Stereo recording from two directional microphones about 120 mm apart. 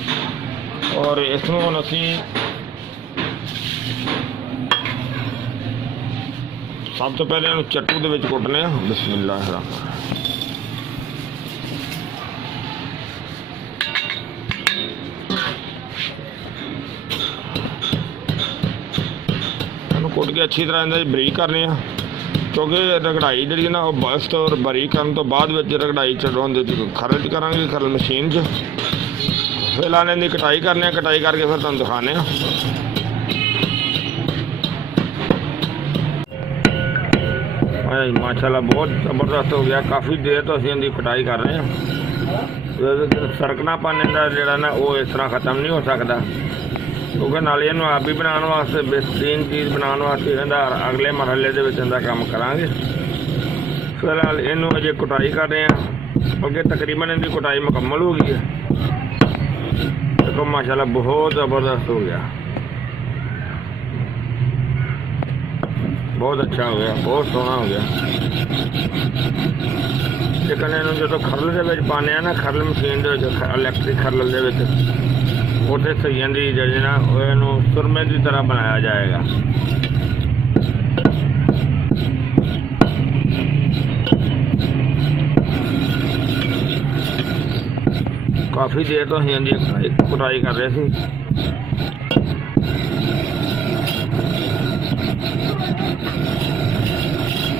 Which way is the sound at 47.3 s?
5° left (ahead or behind).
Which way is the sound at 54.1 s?
Centre (ahead or behind).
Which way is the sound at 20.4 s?
30° right (ahead or behind).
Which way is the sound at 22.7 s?
35° right (ahead or behind).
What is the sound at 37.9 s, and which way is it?
Speech, centre (ahead or behind).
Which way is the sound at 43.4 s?
Centre (ahead or behind).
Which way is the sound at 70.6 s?
Centre (ahead or behind).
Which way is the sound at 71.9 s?
Centre (ahead or behind).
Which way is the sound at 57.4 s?
5° right (ahead or behind).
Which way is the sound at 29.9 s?
30° right (ahead or behind).